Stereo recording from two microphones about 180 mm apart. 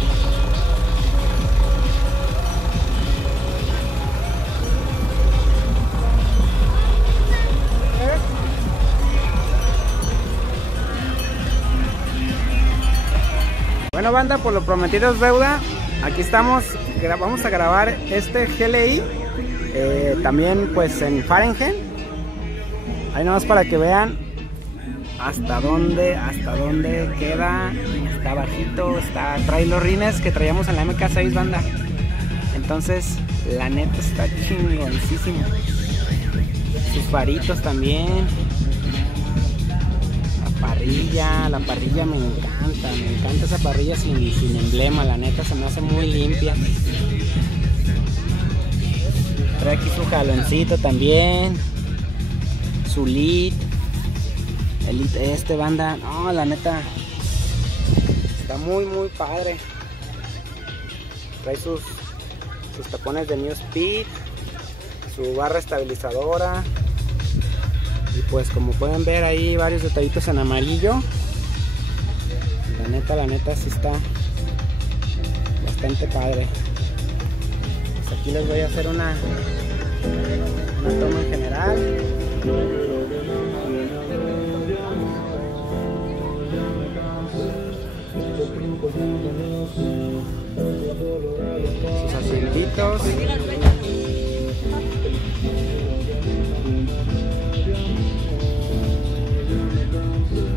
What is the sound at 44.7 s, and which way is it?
Speech, 30° right (ahead or behind).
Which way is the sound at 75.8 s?
40° right (ahead or behind).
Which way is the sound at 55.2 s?
20° right (ahead or behind).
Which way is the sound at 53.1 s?
30° right (ahead or behind).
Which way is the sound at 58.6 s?
25° right (ahead or behind).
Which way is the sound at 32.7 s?
Centre (ahead or behind).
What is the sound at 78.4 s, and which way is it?
Speech, 20° right (ahead or behind).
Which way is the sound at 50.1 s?
30° right (ahead or behind).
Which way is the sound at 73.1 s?
30° right (ahead or behind).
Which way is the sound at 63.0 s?
15° right (ahead or behind).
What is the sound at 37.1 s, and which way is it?
Speech, 10° right (ahead or behind).